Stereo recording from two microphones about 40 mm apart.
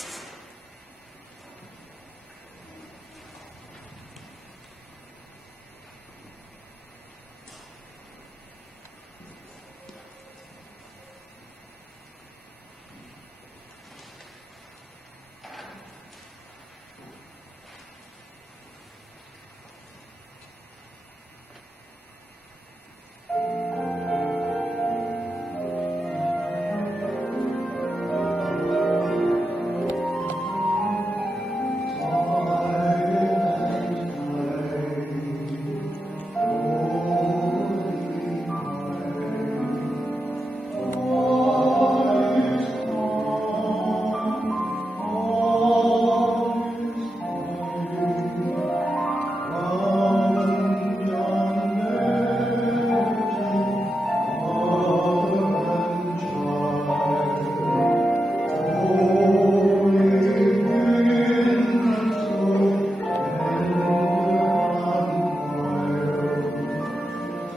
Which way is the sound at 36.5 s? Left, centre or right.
Left.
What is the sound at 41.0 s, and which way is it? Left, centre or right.
Music, centre.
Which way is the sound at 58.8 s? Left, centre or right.
Centre.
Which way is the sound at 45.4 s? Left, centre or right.
Centre.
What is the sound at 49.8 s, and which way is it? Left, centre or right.
Mantra, centre.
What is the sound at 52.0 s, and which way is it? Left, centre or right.
Music, centre.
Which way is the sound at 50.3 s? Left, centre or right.
Centre.